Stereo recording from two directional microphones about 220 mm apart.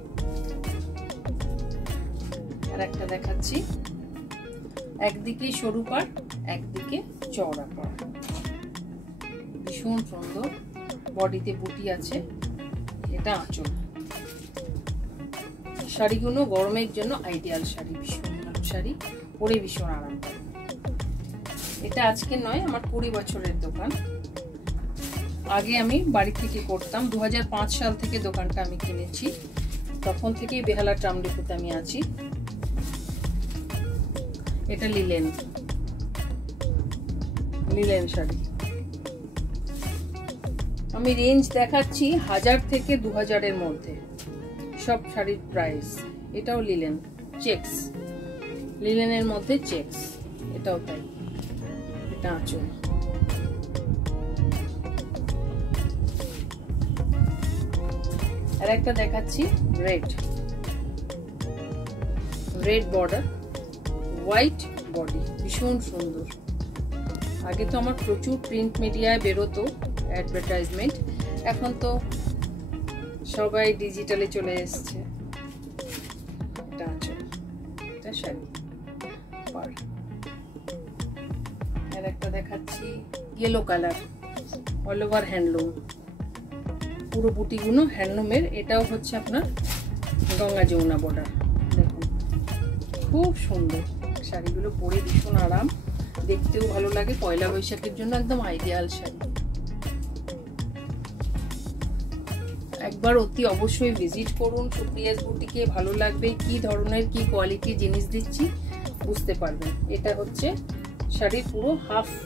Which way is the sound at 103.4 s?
Centre (ahead or behind).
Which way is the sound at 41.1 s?
15° left (ahead or behind).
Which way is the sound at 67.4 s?
Centre (ahead or behind).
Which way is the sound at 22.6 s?
Centre (ahead or behind).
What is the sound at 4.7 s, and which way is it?
A woman's voice, 10° left (ahead or behind).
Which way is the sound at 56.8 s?
Centre (ahead or behind).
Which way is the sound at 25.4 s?
5° left (ahead or behind).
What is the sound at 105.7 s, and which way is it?
Speech, 15° left (ahead or behind).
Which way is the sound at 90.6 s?
5° left (ahead or behind).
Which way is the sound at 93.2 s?
Centre (ahead or behind).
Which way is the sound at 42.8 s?
5° left (ahead or behind).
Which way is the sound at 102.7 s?
5° left (ahead or behind).